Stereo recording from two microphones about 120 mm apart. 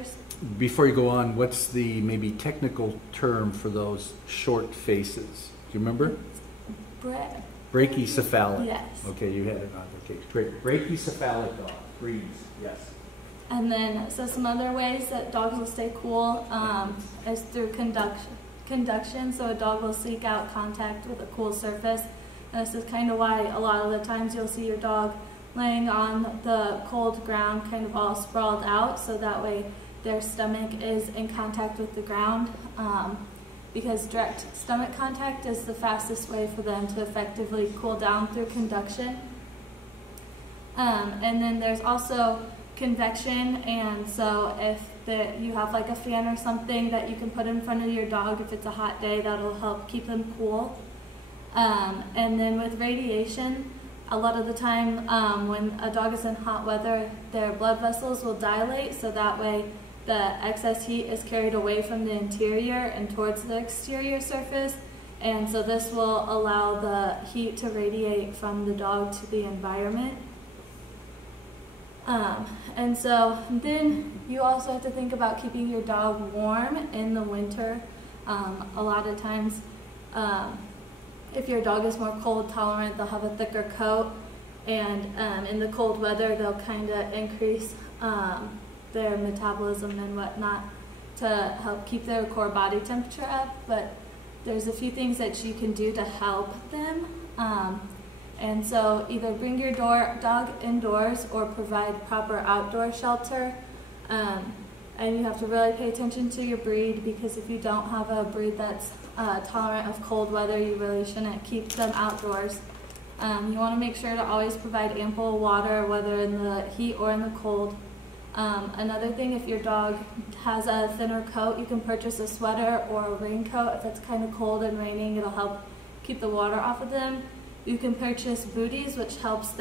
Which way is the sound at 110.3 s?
35° right (ahead or behind).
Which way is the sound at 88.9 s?
40° right (ahead or behind).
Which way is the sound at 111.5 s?
50° right (ahead or behind).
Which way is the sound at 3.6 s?
40° left (ahead or behind).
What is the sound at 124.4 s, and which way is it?
A woman's voice, 25° right (ahead or behind).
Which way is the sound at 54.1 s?
35° right (ahead or behind).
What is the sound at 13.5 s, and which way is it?
A woman's voice, 35° right (ahead or behind).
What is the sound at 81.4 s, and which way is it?
A woman's voice, 35° right (ahead or behind).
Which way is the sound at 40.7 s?
35° right (ahead or behind).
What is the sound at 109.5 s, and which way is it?
A woman's voice, 50° right (ahead or behind).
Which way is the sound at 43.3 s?
35° right (ahead or behind).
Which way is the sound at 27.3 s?
35° right (ahead or behind).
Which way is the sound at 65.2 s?
35° right (ahead or behind).